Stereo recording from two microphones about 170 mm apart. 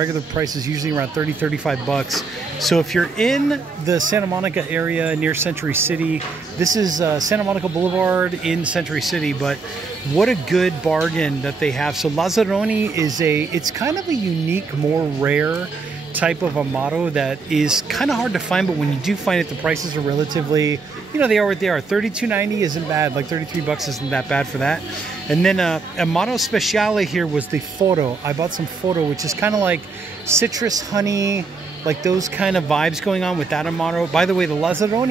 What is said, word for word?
Regular price is usually around thirty, thirty-five bucks. So if you're in the Santa Monica area near Century City, this is uh, Santa Monica Boulevard in Century City, but what a good bargain that they have. So Lazzaroni is a, it's kind of a unique, more rare type of Amaro that is kind of hard to find, but when you do find it, the prices are relatively, you know, they are what they are. thirty-two ninety isn't bad, like thirty-three bucks isn't that bad for that. And then uh, Amaro Speciale here was the Foro. I bought some Foro, which is kind of like citrus, honey, like those kind of vibes going on with that Amaro. By the way, the Lazzaroni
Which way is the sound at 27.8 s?
25° right (ahead or behind).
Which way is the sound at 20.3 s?
20° right (ahead or behind).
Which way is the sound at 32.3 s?
Centre (ahead or behind).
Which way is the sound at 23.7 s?
5° left (ahead or behind).